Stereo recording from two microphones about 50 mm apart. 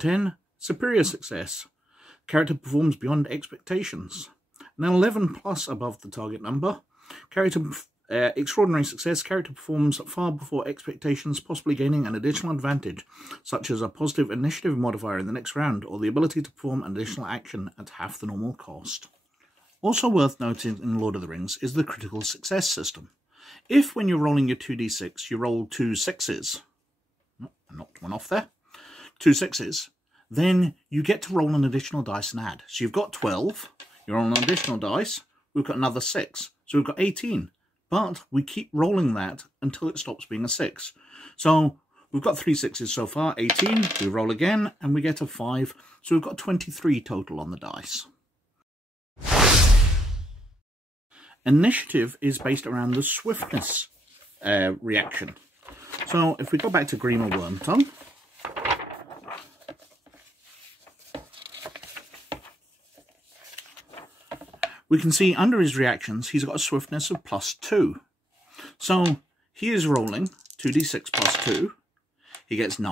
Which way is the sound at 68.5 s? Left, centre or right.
Centre.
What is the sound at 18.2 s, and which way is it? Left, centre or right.
Speech, centre.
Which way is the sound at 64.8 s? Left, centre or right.
Centre.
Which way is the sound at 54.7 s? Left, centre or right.
Right.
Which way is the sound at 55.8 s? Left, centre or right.
Right.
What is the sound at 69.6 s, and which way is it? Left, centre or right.
Speech, centre.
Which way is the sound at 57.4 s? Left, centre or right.
Right.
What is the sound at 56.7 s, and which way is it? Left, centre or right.
Speech, right.